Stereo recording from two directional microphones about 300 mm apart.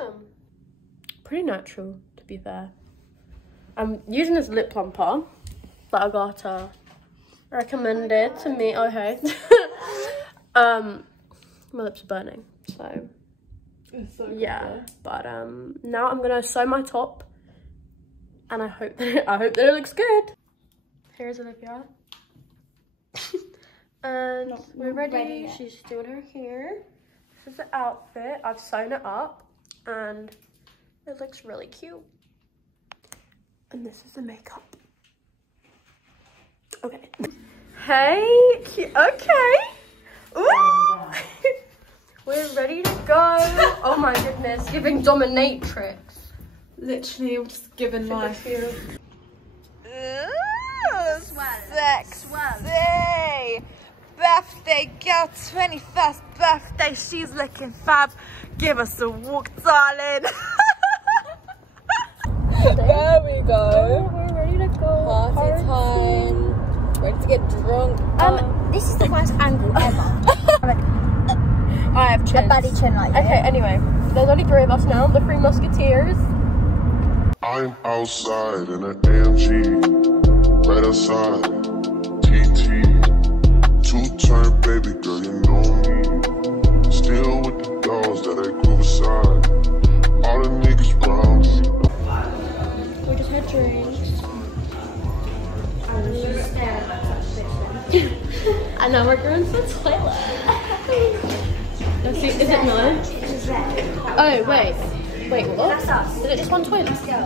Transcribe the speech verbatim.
Um, pretty natural, to be fair. I'm using this lip plumper that I got uh, recommended to me. Oh, hey. um, my lips are burning, so, it's so yeah. Good. But um, now I'm gonna sew my top, and I hope that it, I hope that it looks good. Here's Olivia, and no, we're ready. ready She's doing her hair. This is the outfit. I've sewn it up, and it looks really cute. And this is the makeup. Okay. Hey, okay. Ooh. We're ready to go. Oh my goodness, giving dominatrix. Literally, I'm just giving life. Ooh, sexy. Birthday girl, twenty-first birthday. She's looking fab. Give us a walk, darling. There we go. Oh, we're ready to go. Party, Party time. Ready to get drunk. Um, um, this is the worst angle ever. I have chins. A baddie chin like that. Okay, anyway. There's only three of us now. The Three Musketeers. I'm outside in an A M G. Right outside. T T. Two-turn baby girl, you know me. Still with the dolls that I grew beside. All the niggas brown. We just had drinks. And we were staring at that station. And now we're going to the toilet. Let's see, is it mine? Oh, wait. Wait, what? Is it just one toilet?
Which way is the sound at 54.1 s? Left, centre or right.
Centre.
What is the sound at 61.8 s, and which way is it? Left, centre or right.
Dog, centre.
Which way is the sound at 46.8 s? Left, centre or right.
Centre.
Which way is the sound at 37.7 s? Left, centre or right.
Centre.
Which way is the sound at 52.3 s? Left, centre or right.
Centre.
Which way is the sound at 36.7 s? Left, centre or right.
Centre.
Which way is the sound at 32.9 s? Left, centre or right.
Centre.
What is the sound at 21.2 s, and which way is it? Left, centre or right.
Speech, centre.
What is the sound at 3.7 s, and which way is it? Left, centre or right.
A woman's voice, centre.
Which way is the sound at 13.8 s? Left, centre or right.
Right.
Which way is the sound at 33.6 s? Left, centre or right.
Centre.